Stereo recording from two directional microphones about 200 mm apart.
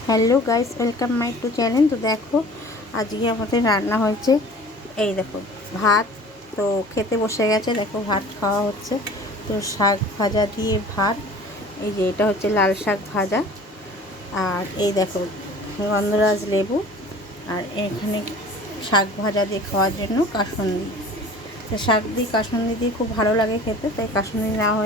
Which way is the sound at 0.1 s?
15° left (ahead or behind).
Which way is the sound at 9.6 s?
15° left (ahead or behind).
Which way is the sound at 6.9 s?
15° left (ahead or behind).